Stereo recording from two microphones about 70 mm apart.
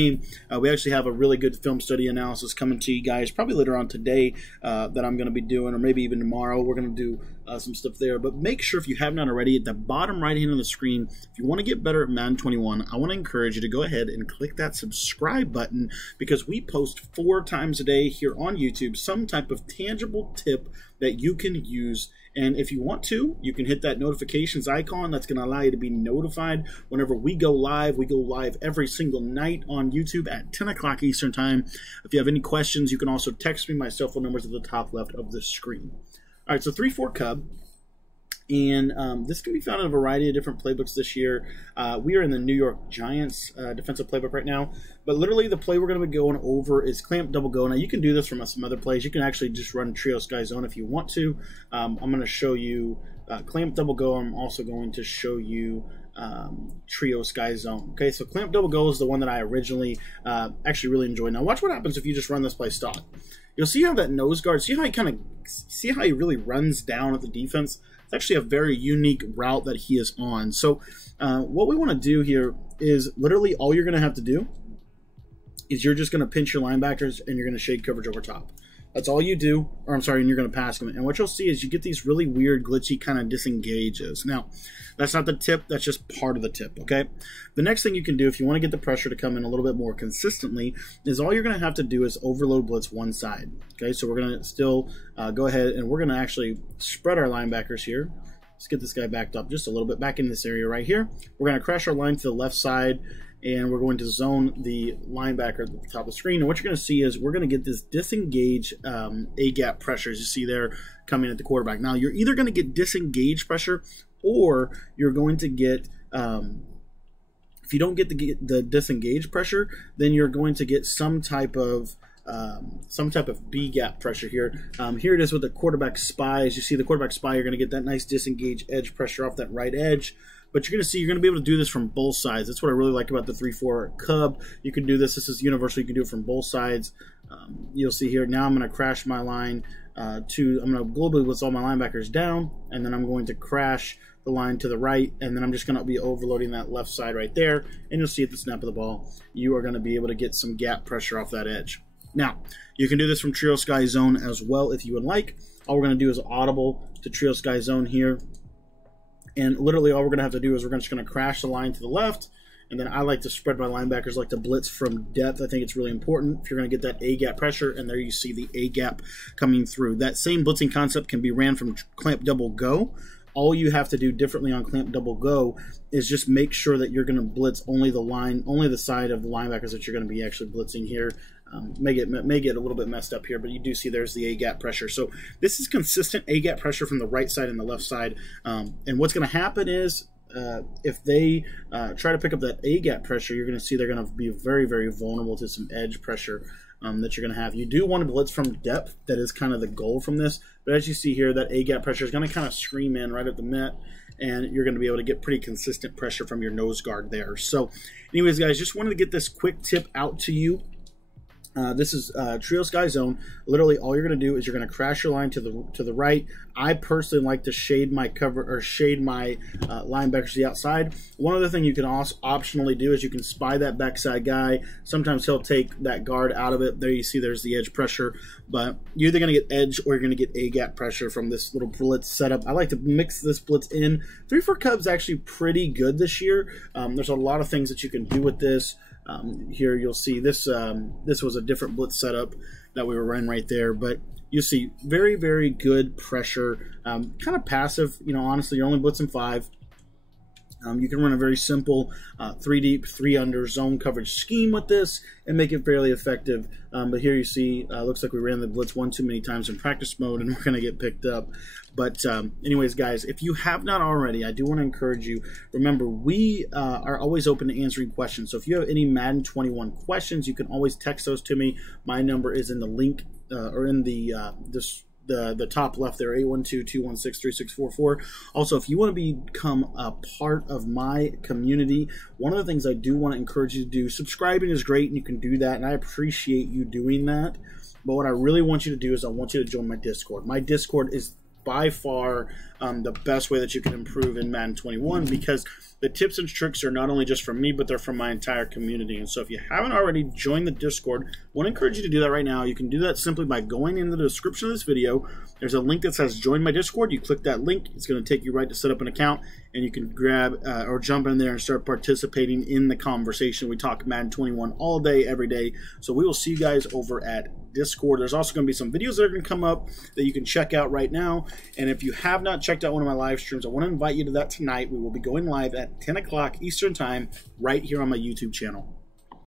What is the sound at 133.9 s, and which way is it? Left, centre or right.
Speech, left.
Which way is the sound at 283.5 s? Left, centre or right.
Centre.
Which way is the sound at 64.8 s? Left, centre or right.
Centre.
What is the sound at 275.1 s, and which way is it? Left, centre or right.
Speech, centre.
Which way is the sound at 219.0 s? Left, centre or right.
Centre.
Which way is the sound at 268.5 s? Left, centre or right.
Left.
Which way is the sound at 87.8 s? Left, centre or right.
Left.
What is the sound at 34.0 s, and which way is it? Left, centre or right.
Speech, left.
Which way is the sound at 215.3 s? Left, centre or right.
Left.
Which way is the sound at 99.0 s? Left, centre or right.
Left.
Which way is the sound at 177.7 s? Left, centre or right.
Centre.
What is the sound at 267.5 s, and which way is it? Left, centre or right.
Speech, centre.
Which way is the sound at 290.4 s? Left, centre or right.
Left.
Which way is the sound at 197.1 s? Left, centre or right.
Left.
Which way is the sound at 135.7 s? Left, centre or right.
Left.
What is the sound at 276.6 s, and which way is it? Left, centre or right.
Speech, left.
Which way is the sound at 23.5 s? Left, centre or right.
Centre.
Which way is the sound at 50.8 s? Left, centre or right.
Left.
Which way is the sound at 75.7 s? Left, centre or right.
Left.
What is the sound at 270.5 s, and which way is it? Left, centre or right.
Speech, left.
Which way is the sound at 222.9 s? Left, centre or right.
Centre.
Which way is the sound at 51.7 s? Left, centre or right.
Centre.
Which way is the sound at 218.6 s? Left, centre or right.
Left.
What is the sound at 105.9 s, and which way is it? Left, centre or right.
Speech, left.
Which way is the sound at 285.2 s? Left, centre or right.
Left.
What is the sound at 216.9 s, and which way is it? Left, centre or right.
Speech, left.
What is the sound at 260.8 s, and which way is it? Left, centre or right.
Speech, left.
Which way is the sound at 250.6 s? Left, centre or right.
Left.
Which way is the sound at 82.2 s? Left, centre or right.
Centre.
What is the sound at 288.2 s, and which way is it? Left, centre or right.
Speech, left.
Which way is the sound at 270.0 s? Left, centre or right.
Left.